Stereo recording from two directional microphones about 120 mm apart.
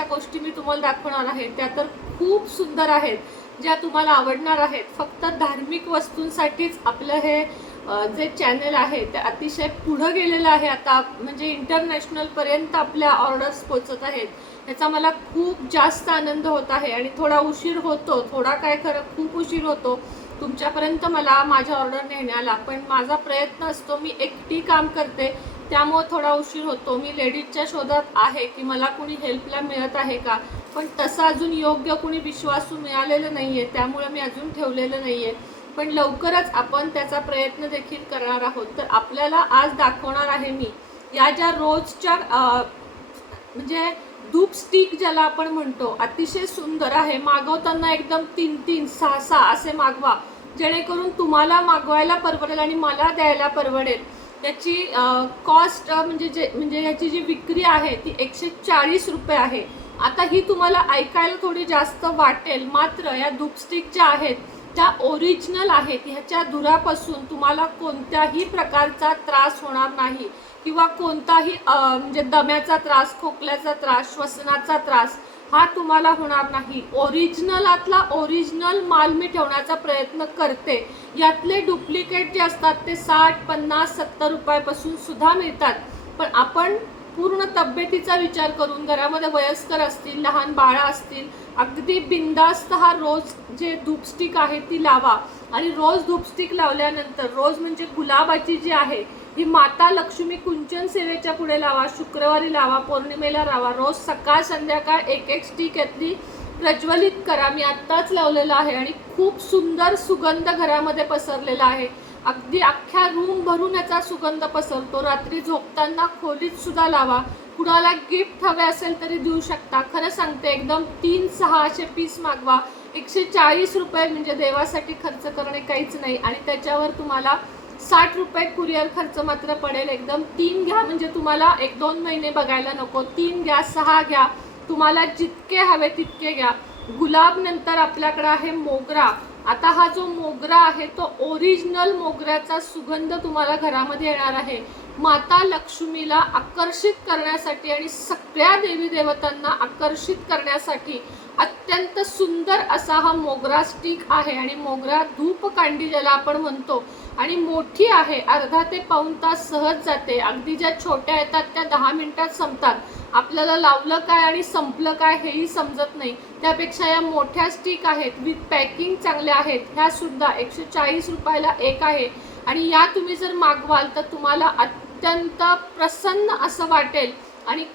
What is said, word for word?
गोष्टी मी तुम्हाला दाखवणार आहे त्या तर खूप सुंदर आहेत, ज्या तुम्हाला आवडणार आहेत. फक्त धार्मिक वस्तूंसाठीच आपलं हे जे चॅनल आहे ते अतिशय पुढं गेलेलं आहे आता, म्हणजे इंटरनॅशनलपर्यंत आपल्या ऑर्डर्स पोचत आहेत. याचा मला खूप जास्त आनंद होत आहे आणि थोडा उशीर होतो, थोडा काय खरं खूप उशीर होतो तुमच्यापर्यंत मला माझ्या ऑर्डर नेण्याला, पण माझा प्रयत्न असतो. मी एकटी काम करते त्यामुळे थोडा उशीर होतो. मी लेडीजच्या शोधात आहे की मला कुणी हेल्पला मिळत आहे का, पण तसं अजून योग्य कुणी विश्वासू मिळालेलं नाही आहे, त्यामुळे मी अजून ठेवलेलं नाही आहे. पण लवकरच आपण त्याचा प्रयत्न देखील करणार आहोत. तर आपल्याला आज दाखवणार आहे मी या ज्या रोजच्या म्हणजे धूप स्टिक ज्याला आपण म्हणतो, अतिशय सुंदर आहे. मागवताना एकदम तीन तीन सहा सहा असे मागवा, जेणेकरून तुम्हाला मागवायला परवडेल आणि मला द्यायला परवडेल. याची कॉस्ट म्हणजे जे म्हणजे याची जी विक्री आहे ती एकशे चाळीस रुपये आहे. आता ही तुम्हाला ऐकायला थोडी जास्त वाटेल, मात्र या धूप स्टिक ज्या आहेत त्या ओरिजिनल आहेत. ह्याच्या धुरापासून तुम्हाला कोणत्याही प्रकारचा त्रास होणार नाही किंवा कोणताही म्हणजे दम्याचा त्रास, खोकल्याचा त्रास, श्वसनाचा त्रास हा तुम्हाला होणार नाही. ओरिजिनलातला ओरिजिनल माल मी ठेवण्याचा प्रयत्न करते. यातले डुप्लिकेट जे असतात ते साठ पन्नास सत्तर रुपयापासून सुद्धा मिळतात, पण आपण पूर्ण तब्येतीचा विचार करून, घरामध्ये वयस्कर असतील, लहान बाळं असतील, अगदी बिंदास्त हा रोज जे धूपस्टिक आहे ती लावा. आणि रोज धूपस्टिक लावल्यानंतर रोज म्हणजे गुलाबाची जी आहे ही माता लक्ष्मी कुंचन सेवेच्या पुढे लावा, शुक्रवारी लावा, पौर्णिमेला लावा. रोज सकाळ संध्याकाळ एक एक स्टिक यातली प्रज्वलित करा. मी आत्ताच लावलेलं आहे आणि खूप सुंदर सुगंध घरामध्ये पसरलेला आहे. अगदी अख्ख्या रूम भरून याचा सुगंध पसरतो. रात्री झोपताना खोलीत सुद्धा लावा. कुणाला गिफ्ट हवे असेल तरी देऊ शकता. खरं सांगते, एकदम तीन सहा असे पीस मागवा. एकशे चाळीस रुपये म्हणजे देवासाठी खर्च करणे काहीच नाही, आणि त्याच्यावर तुम्हाला साठ रुपये कुरिअर खर्च मात्र पडेल. एकदम तीन घ्या म्हणजे तुम्हाला एक दोन महिने बघायला नको. तीन घ्या, सहा घ्या, तुम्हाला जितके हवे तितके घ्या. गुलाब नंतर आपल्याकडे आहे मोगरा. आता हा जो मोगरा आहे तो ओरिजिनल मोगऱ्याचा सुगंध तुम्हाला घरामध्ये येणार आहे. माता लक्ष्मीला आकर्षित करण्यासाठी आणि सगळ्या देवी देवतांना आकर्षित करण्यासाठी अत्यंत सुंदर असा हा मोगरा स्टिक आहे. आणि मोगरा धूपकांडी ज्याला आपण म्हणतो, आणि मोठी आहे, अर्धा ते पाऊण तास सहज जाते. अगदी ज्या छोट्या येतात त्या दहा मिनिटात संपतात. आपल्याला लावलं काय आणि संपलं काय हेही समजत नाही. त्यापेक्षा या मोठ्या स्टिक आहेत, विथ पॅकिंग चांगले आहेत, ह्या सुद्धा एकशे चाळीस रुपयाला एक आहे. आणि या तुम्ही जर मागवाल तर तुम्हाला अत्यंत प्रसन्न असं वाटेल आणि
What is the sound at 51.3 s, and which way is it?
A woman's voice, 25° left (ahead or behind).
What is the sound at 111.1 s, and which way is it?
A woman's voice, 30° left (ahead or behind).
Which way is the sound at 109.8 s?
30° left (ahead or behind).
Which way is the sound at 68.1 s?
25° left (ahead or behind).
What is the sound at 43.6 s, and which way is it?
A woman's voice, 30° left (ahead or behind).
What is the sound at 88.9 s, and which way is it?
A woman's voice, 30° left (ahead or behind).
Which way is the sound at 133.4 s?
30° left (ahead or behind).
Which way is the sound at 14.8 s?
35° left (ahead or behind).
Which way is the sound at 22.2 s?
30° left (ahead or behind).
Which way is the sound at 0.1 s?
35° left (ahead or behind).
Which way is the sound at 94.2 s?
30° left (ahead or behind).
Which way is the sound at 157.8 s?
25° left (ahead or behind).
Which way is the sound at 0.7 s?
35° left (ahead or behind).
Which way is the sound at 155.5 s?
35° left (ahead or behind).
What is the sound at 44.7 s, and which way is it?
A woman's voice, 25° left (ahead or behind).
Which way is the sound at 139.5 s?
25° left (ahead or behind).